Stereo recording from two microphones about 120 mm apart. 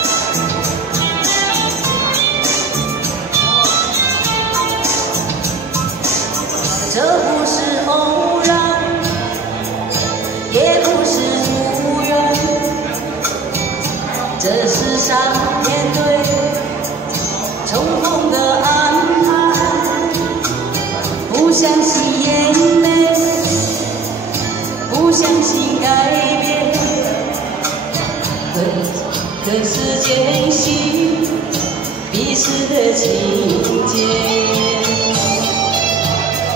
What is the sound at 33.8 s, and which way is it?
Music, 45° right (ahead or behind).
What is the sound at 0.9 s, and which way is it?
Music, 20° right (ahead or behind).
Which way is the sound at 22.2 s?
20° right (ahead or behind).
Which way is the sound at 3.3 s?
20° right (ahead or behind).